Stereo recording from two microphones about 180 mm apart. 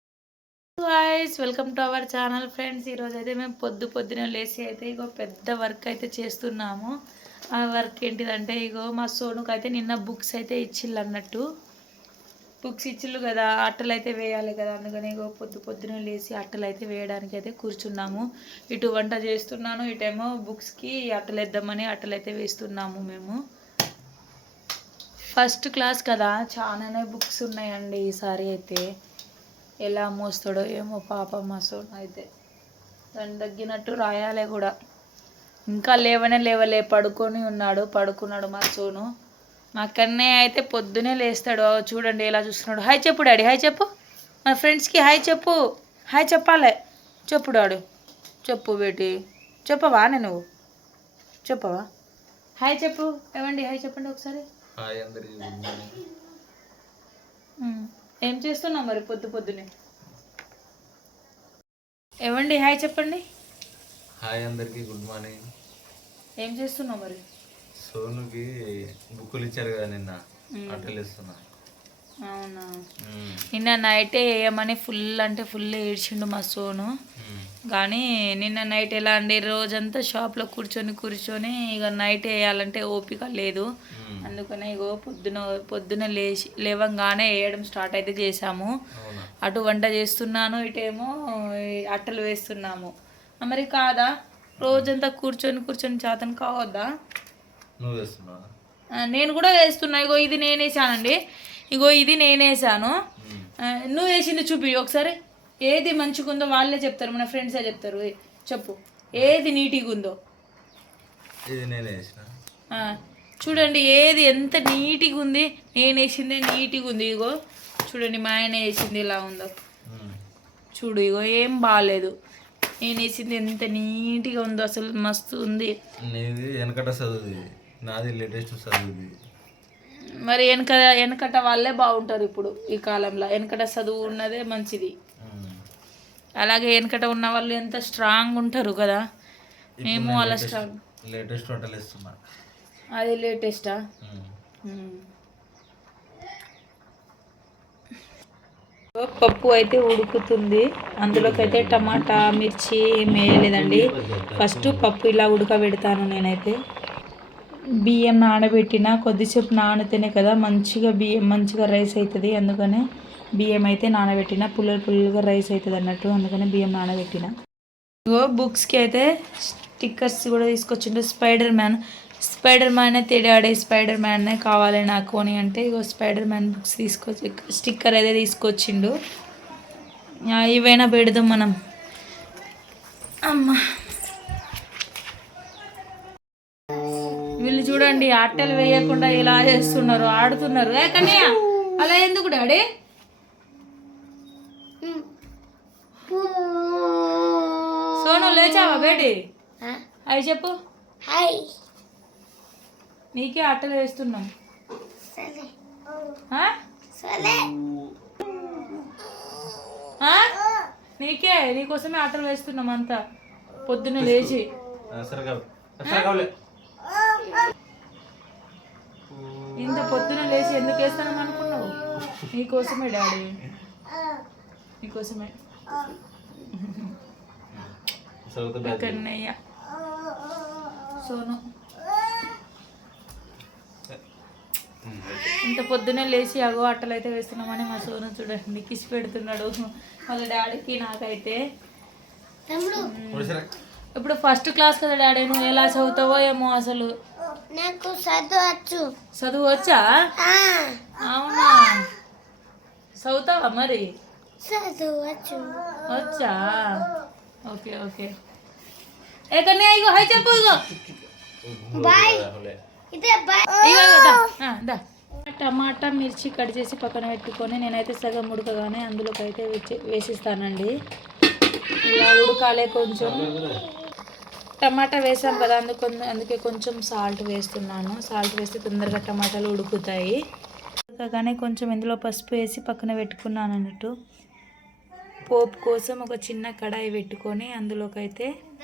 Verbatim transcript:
Guys welcome to our channel friends. ఈరోజు అయితే మేము పొద్దు పొద్దున లేచి అయితే ఇగో పెద్ద వర్క్ అయితే చేస్తున్నాము. ఆ వర్క్ ఏంటిదంటే ఇగో మా సోనుకు అయితే నిన్న బుక్స్ అయితే ఇచ్చిళ్ళు అన్నట్టు. బుక్స్ ఇచ్చిళ్ళు కదా, అట్టలు అయితే వేయాలి కదా, అందుకని ఇగో పొద్దు పొద్దున లేచి అట్టలు అయితే వేయడానికి అయితే కూర్చున్నాము. ఇటు వంట చేస్తున్నాను, ఇటేమో బుక్స్కి అట్టలు వేద్దామని అట్టలు అయితే వేస్తున్నాము. మేము ఫస్ట్ క్లాస్ కదా, చాలానే బుక్స్ ఉన్నాయండి. ఈసారి అయితే ఎలా మోస్తాడో ఏమో పాప మా సోను అయితే. దాన్ని తగ్గినట్టు రాయాలి కూడా. ఇంకా లేవనే లేవలే, పడుకొని ఉన్నాడు పడుకున్నాడు మా సోను. మా కన్నయ్య అయితే పొద్దునే లేస్తాడు. చూడండి ఎలా చూస్తున్నాడు. హాయ్ చెప్పు డాడీ, హాయ్ చెప్పు. మా ఫ్రెండ్స్కి హాయ్ చెప్పు, హాయ్ చెప్పాలి. చెప్పు డాడీ, చెప్పు బేటి, చెప్పవా నువ్వు చెప్పవా? హాయ్ చెప్పు. ఏమండి హాయ్ చెప్పండి ఒకసారి. ఏం చేస్తున్నావు మరి పొద్దు పొద్దునే? ఏమండి హాయ్ చెప్పండి. హాయ్ అందరికి, గుడ్ మార్నింగ్. ఏం చేస్తున్నావు మరి? సోనుకి బుక్కులు ఇచ్చారు కదా నిన్న, అట్టలు వేస్తున్నా. అవునా? నిన్న నైటే వేయమని ఫుల్ అంటే ఫుల్ ఏడ్చిండు మా సోను. కానీ నిన్న నైట్ ఎలా అండి, రోజంతా షాప్లో కూర్చొని కూర్చొని ఇక నైట్ వేయాలంటే ఓపిక లేదు. అందుకనే ఇగో పొద్దున పొద్దున లేచి లేవంగానే వేయడం స్టార్ట్ అయితే చేసాము. అటు వంట చేస్తున్నాను, ఇటేమో అట్టలు వేస్తున్నాము. మరి కాదా, రోజంతా కూర్చొని కూర్చొని చేతను కావద్దా? నేను కూడా వేస్తున్నా. ఇగో ఇది నేను వేసానండి, ఇగో ఇది నేను వేసాను. నువ్వు వేసింది చూపి ఒకసారి. ఏది మంచిగా ఉందో వాళ్ళే చెప్తారు, మన ఫ్రెండ్సే చెప్తారు. చెప్పు ఏది నీట్గా ఉందో. చూడండి ఏది ఎంత నీట్గా ఉంది. నేను వేసిందే నీట్గా ఉంది. ఇగో చూడండి మా ఆయన వేసింది ఎలా ఉందో చూడు. ఇగో ఏం బాగాలేదు. నేను వేసింది ఎంత నీట్గా ఉందో, అసలు మస్తు ఉంది. వెనకట చదువుది, నాది లేటెస్ట్ చదువుది. మరి వెనక వెనకట వాళ్ళే బాగుంటారు ఇప్పుడు ఈ కాలంలో. వెనకట చదువు ఉన్నదే మంచిది. అలాగే వెనకట ఉన్న వాళ్ళు ఎంత స్ట్రాంగ్ ఉంటారు కదా. మేము అలా స్ట్రాంగ్. లేటెస్ట్ వంటలు వేస్తున్నా. అది లేటెస్టా? పప్పు అయితే ఉడుకుతుంది. అందులోకి అయితే టమాటా మిర్చి ఏం వేయలేదండి. ఫస్ట్ పప్పు ఇలా ఉడకబెడతాను నేనైతే. బియ్యం నానబెట్టిన కొద్దిసేపు నానితేనే కదా మంచిగా బియ్యం మంచిగా రైస్ అవుతుంది. అందుకనే బియ్యం అయితే నానబెట్టిన, పుల్లలు పుల్లలుగా రైస్ అవుతుంది అన్నట్టు. అందుకని బియ్యం నానబెట్టిన. ఇగో బుక్స్కి అయితే స్టిక్కర్స్ కూడా తీసుకొచ్చిండు. Spider man spider man తేడాడే spider మ్యాన్నే కావాలి నాకు అని అంటే ఇగో స్పైడర్ మ్యాన్ బుక్స్ తీసుకొచ్చి స్టిక్కర్ అయితే తీసుకొచ్చిండు. ఇవైనా పెడదాం మనం. అమ్మా వీళ్ళు చూడండి అట్టలు వేయకుండా ఇలా చేస్తున్నారు, ఆడుతున్నారు. కానీ అలా ఎందుకు డాడీ? సోను లేచావా బేటి? హాయ్ చెప్పు. హాయ్. నీకే అట్టలు వేస్తున్నాం. నీకే నీకోసమే అట్టలు వేస్తున్నాం అంతా పొద్దున్న లేచి. ఇంత పొద్దున లేచి ఎందుకు వేస్తాను అనుకున్నావు? నీకోసమే డాడీ, నీకోసమే. కన్నయ్య సోను ఇంత పొద్దునే లేచి అగో అట్టలు అయితే వేస్తున్నామని మా సోను చూడండి కిసి పెడుతున్నాడు వాళ్ళ డాడీకి. నాకైతే ఇప్పుడు ఫస్ట్ క్లాస్ కదా డాడీ, నువ్వు ఎలా చదువుతావో ఏమో అసలు. నాకు చదువు చదువు వచ్చా? అవునా? చదువుతావా మరి? వచ్చా? Okay okay. ఏ కన్నయ్య ఇగో హాయ్ చెప్పు. ఇగో బాయ్. టమాటా మిర్చి కట్ చేసి పక్కన పెట్టుకొని నేనైతే సగం ఉడకగానే అందులోకి అయితే వేసిస్తానండి. ఇలా ఉడకాలే కొంచెం. టమాటా వేసాం కదా, అందుకు అందుకే కొంచెం సాల్ట్ వేస్తున్నాను. సాల్ట్ వేస్తే తొందరగా టమాటాలు ఉడుకుతాయి. ఉడకగానే కొంచెం ఇందులో పసుపు వేసి పక్కన పెట్టుకున్నాను అన్నట్టు. పోపు కోసం ఒక చిన్న కడాయి పెట్టుకొని అందులోకి అయితే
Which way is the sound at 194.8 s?
40° left (ahead or behind).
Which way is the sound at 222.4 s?
15° right (ahead or behind).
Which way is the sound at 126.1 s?
15° left (ahead or behind).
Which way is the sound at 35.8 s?
5° right (ahead or behind).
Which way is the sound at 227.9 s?
10° right (ahead or behind).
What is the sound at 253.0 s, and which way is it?
Speech, 20° right (ahead or behind).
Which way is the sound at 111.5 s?
15° left (ahead or behind).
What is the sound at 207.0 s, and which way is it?
A child's voice, 35° left (ahead or behind).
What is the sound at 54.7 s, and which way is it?
A man's voice, 5° left (ahead or behind).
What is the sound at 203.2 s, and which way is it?
A woman's voice, 15° right (ahead or behind).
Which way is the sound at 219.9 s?
15° right (ahead or behind).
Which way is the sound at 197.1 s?
5° left (ahead or behind).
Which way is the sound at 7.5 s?
15° right (ahead or behind).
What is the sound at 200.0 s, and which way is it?
A woman's voice, 25° right (ahead or behind).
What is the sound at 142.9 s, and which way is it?
Speech, 5° left (ahead or behind).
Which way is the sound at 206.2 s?
15° right (ahead or behind).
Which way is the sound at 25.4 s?
5° right (ahead or behind).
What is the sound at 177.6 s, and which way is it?
A woman's voice, 10° right (ahead or behind).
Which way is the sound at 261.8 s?
45° left (ahead or behind).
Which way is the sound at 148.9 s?
5° left (ahead or behind).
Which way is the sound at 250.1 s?
15° left (ahead or behind).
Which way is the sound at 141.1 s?
25° left (ahead or behind).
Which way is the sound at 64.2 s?
15° left (ahead or behind).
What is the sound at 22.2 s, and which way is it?
A woman's voice, 5° right (ahead or behind).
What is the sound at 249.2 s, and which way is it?
Speech, 20° right (ahead or behind).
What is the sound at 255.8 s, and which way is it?
Speech, 20° right (ahead or behind).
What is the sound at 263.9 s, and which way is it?
Child singing, 20° left (ahead or behind).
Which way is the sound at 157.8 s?
35° left (ahead or behind).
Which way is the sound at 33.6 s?
5° right (ahead or behind).